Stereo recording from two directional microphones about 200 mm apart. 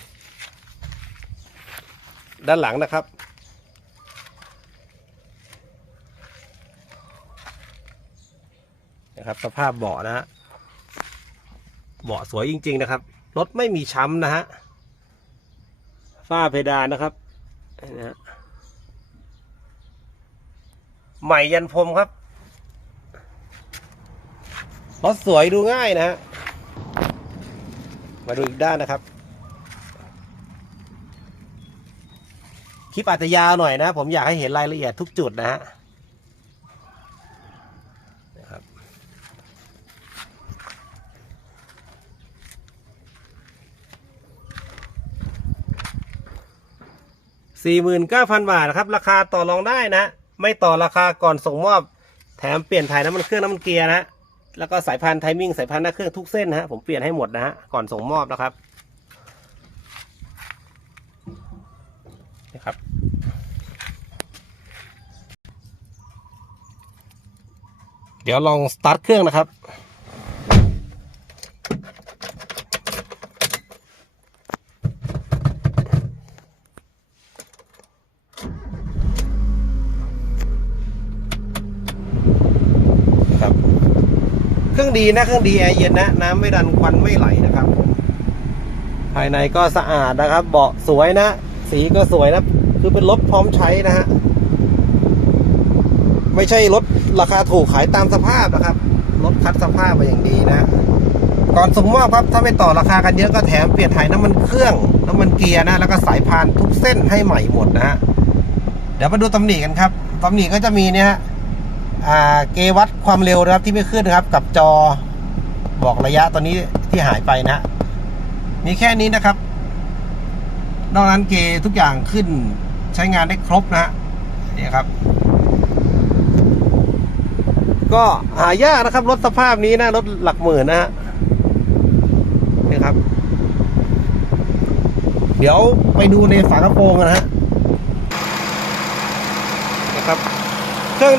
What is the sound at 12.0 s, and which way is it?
Speech, centre (ahead or behind).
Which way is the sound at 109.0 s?
Centre (ahead or behind).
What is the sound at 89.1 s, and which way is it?
Speech, centre (ahead or behind).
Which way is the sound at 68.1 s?
Centre (ahead or behind).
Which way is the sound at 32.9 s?
15° left (ahead or behind).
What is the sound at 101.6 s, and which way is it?
Speech, 20° right (ahead or behind).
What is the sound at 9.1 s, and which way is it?
Speech, 5° right (ahead or behind).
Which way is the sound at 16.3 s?
15° left (ahead or behind).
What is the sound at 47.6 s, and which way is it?
Speech, centre (ahead or behind).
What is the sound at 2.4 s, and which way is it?
Speech, centre (ahead or behind).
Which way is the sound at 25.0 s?
Centre (ahead or behind).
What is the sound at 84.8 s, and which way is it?
Speech, centre (ahead or behind).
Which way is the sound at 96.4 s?
25° right (ahead or behind).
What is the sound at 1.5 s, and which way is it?
Walk, centre (ahead or behind).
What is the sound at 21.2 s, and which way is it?
Speech, 10° right (ahead or behind).